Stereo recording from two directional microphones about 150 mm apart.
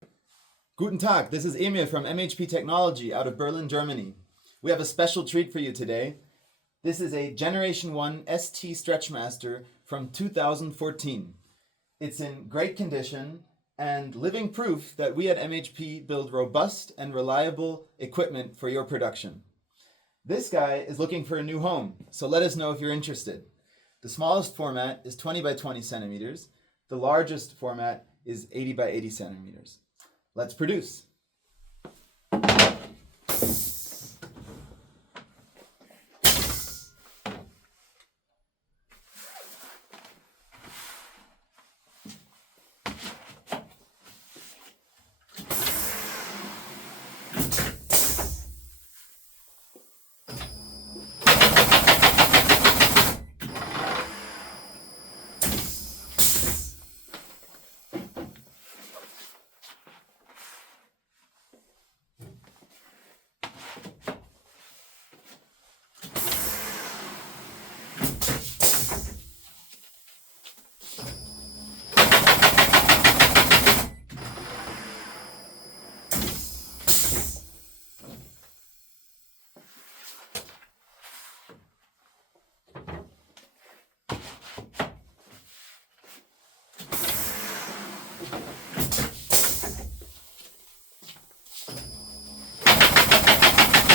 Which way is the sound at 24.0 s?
30° right (ahead or behind).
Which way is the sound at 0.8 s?
40° right (ahead or behind).